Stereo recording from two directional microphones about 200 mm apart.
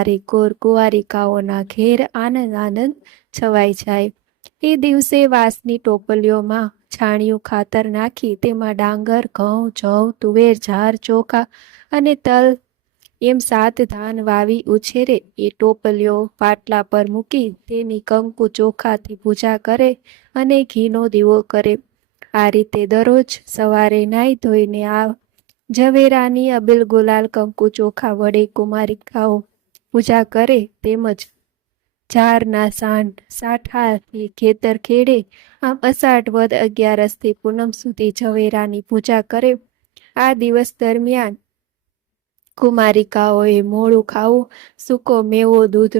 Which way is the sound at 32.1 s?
55° right (ahead or behind).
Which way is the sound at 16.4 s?
50° right (ahead or behind).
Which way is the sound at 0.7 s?
50° right (ahead or behind).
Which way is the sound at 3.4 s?
55° right (ahead or behind).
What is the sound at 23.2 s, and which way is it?
Speech, 55° right (ahead or behind).